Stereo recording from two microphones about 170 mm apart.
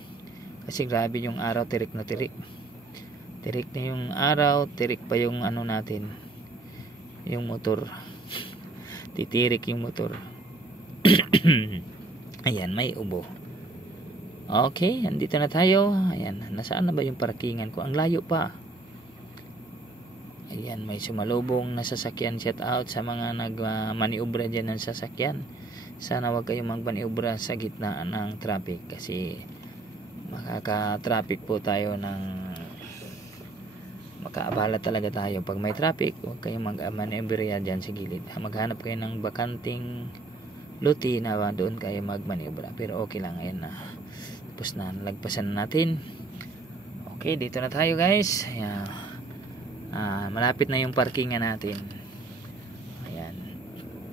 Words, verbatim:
Kasi grabe yung araw, tirik na tirik. Tirik na yung araw, tirik pa yung ano natin, yung motor. Titirik yung motor. Ayan, may ubo. Okay, andito na tayo. Ayan, nasaan na ba yung parkingan ko? Ang layo pa. Ayan, may sumalubong na sasakyan. Shout out sa mga nagmaniobra uh, dyan ng sasakyan. Sana wag kayong magmaniobra sa gitna ng traffic kasi makaka-traffic po tayo ng makaabala talaga tayo. Pag may traffic, wag kayong magmaniobra dyan sa gilid. Maghanap kayo ng bakanting luti na doon kayo magmaniobra. Pero okay lang, ayan na. Tapos na, nalagpasan na natin. Okay, dito na tayo guys. Ayan. Ah, malapit na yung parkingan natin.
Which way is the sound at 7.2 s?
25° left (ahead or behind).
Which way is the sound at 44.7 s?
20° left (ahead or behind).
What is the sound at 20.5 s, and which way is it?
Speech, 25° left (ahead or behind).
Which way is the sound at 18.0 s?
25° left (ahead or behind).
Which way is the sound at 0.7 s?
20° left (ahead or behind).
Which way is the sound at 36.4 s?
30° left (ahead or behind).